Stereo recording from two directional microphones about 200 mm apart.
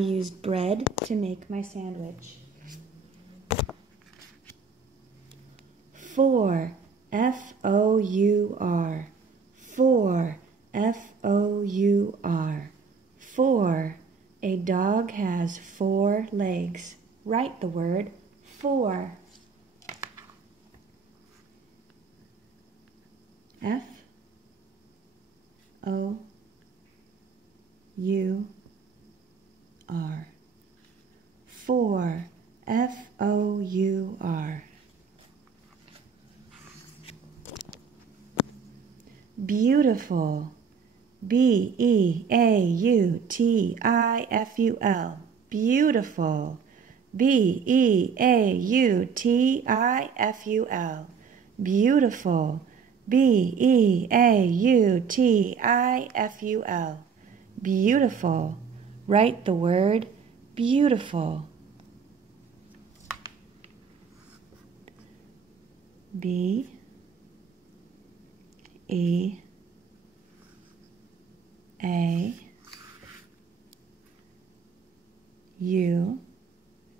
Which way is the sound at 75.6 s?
45° right (ahead or behind).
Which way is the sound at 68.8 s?
35° right (ahead or behind).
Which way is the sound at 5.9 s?
40° right (ahead or behind).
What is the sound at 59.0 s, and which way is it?
A woman's voice, 30° right (ahead or behind).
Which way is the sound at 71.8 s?
40° right (ahead or behind).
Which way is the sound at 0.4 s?
30° right (ahead or behind).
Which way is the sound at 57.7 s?
40° right (ahead or behind).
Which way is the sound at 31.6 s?
45° right (ahead or behind).